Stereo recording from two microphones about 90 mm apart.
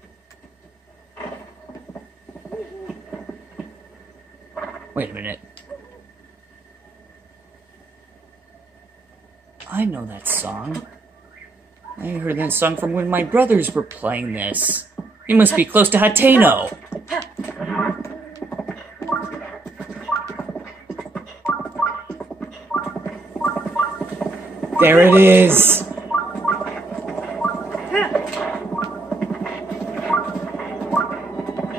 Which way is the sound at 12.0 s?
20° right (ahead or behind).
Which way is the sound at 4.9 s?
20° right (ahead or behind).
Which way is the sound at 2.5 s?
5° left (ahead or behind).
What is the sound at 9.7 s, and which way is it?
Speech, 20° right (ahead or behind).